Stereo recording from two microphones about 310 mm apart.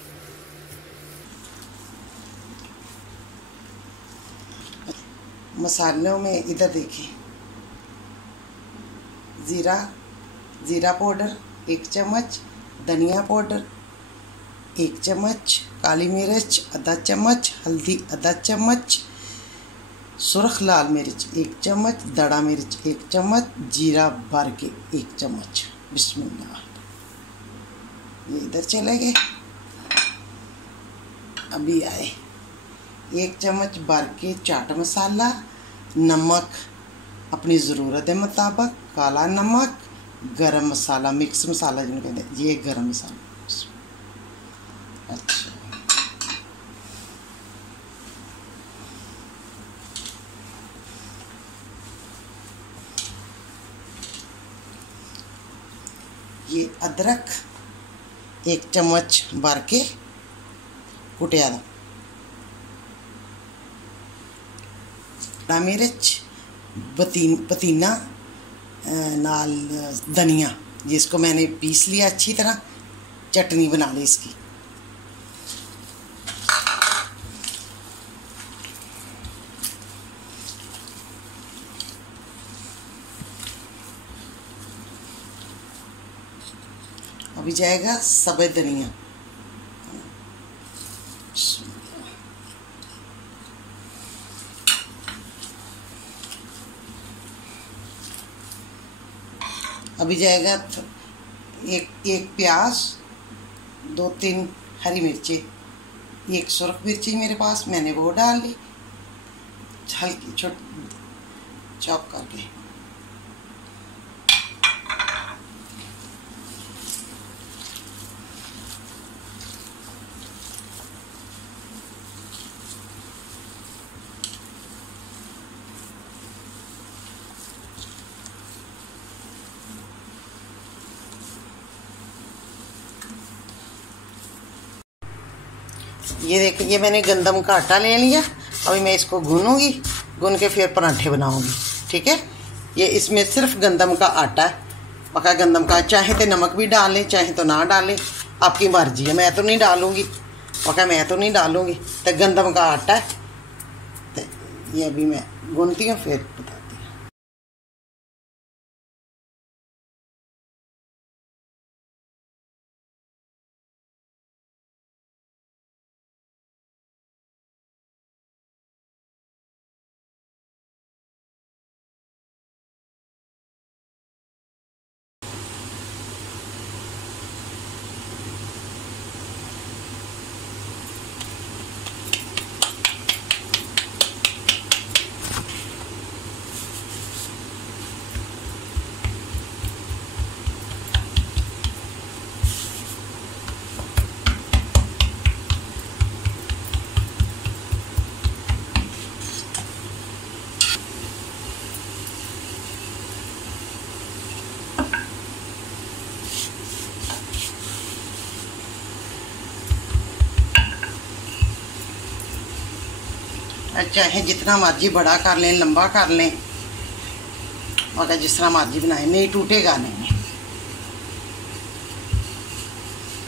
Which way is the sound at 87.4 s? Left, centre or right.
Left.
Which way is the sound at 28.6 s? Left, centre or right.
Left.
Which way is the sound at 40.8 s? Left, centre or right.
Left.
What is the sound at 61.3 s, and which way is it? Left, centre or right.
Speech, left.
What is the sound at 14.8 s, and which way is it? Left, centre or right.
Speech, left.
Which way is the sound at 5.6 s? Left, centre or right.
Left.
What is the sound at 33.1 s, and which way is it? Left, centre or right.
Speech, left.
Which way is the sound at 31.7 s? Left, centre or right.
Centre.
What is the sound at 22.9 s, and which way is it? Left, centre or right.
Speech, left.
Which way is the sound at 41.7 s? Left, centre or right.
Left.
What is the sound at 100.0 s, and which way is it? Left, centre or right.
Speech, left.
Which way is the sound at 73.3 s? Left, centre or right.
Left.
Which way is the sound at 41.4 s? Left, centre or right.
Left.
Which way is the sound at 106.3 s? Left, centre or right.
Left.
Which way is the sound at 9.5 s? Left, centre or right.
Left.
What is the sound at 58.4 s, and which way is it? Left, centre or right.
Speech, left.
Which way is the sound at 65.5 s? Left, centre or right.
Left.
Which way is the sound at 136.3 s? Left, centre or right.
Centre.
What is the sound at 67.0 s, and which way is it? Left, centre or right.
Speech, left.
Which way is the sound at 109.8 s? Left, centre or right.
Left.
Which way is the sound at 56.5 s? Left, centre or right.
Left.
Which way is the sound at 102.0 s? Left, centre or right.
Left.